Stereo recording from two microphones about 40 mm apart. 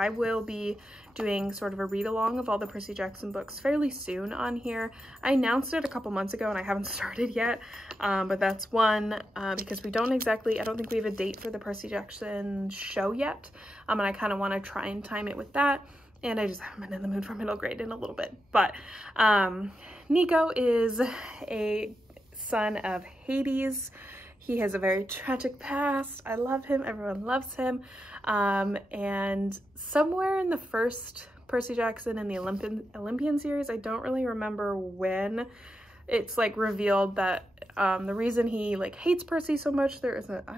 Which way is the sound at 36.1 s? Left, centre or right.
Right.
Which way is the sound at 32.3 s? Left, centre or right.
Right.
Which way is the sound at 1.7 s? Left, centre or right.
Centre.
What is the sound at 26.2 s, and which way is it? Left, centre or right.
A woman's voice, right.